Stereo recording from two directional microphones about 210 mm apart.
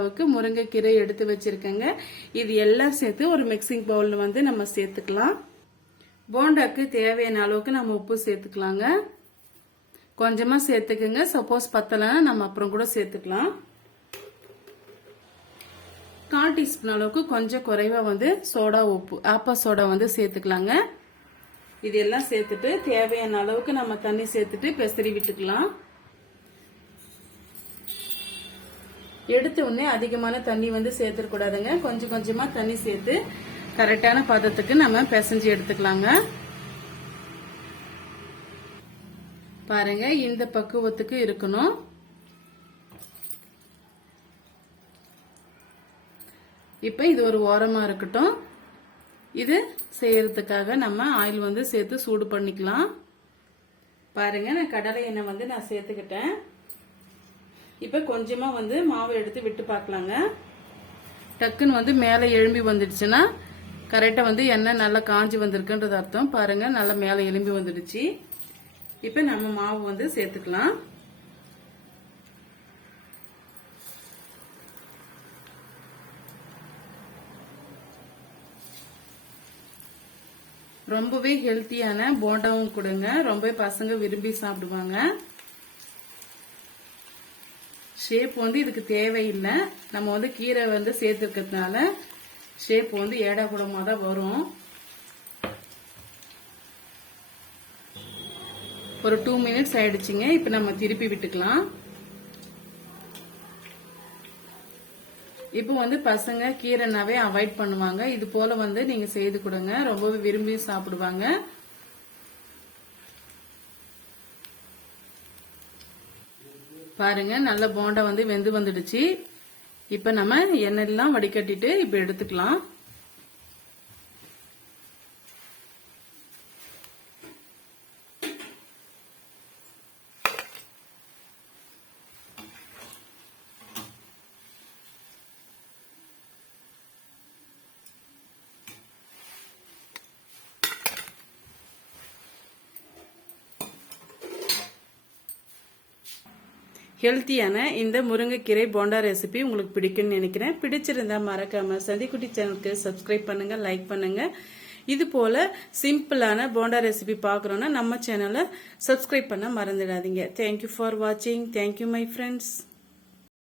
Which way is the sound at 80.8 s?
50° left (ahead or behind).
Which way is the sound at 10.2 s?
55° left (ahead or behind).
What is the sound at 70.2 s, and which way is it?
A woman's voice, 50° left (ahead or behind).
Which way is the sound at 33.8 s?
55° left (ahead or behind).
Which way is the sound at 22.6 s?
30° left (ahead or behind).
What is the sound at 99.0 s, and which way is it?
A woman's voice, 55° left (ahead or behind).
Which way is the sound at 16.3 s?
55° left (ahead or behind).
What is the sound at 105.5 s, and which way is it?
A woman's voice, 50° left (ahead or behind).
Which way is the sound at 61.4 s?
55° left (ahead or behind).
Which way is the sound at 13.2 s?
40° left (ahead or behind).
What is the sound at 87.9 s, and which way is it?
A woman's voice, 50° left (ahead or behind).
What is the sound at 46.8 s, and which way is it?
A woman's voice, 45° left (ahead or behind).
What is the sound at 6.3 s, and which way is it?
A woman's voice, 50° left (ahead or behind).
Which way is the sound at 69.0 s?
55° left (ahead or behind).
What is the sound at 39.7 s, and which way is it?
A woman's voice, 55° left (ahead or behind).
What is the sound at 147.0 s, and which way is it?
A woman's voice, 5° left (ahead or behind).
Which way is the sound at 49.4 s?
55° left (ahead or behind).